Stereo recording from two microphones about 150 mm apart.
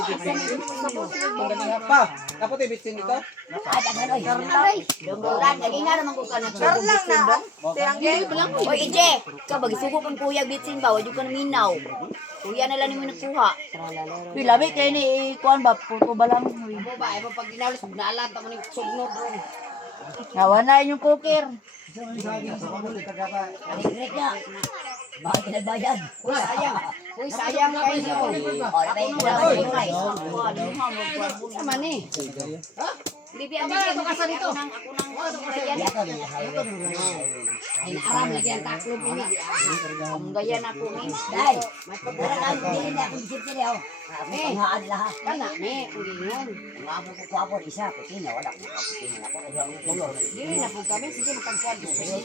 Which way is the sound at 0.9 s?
20° right (ahead or behind).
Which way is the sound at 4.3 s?
20° right (ahead or behind).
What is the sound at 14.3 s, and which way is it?
Speech, 15° right (ahead or behind).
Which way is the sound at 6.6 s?
15° right (ahead or behind).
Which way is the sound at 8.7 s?
5° right (ahead or behind).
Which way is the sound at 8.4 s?
35° right (ahead or behind).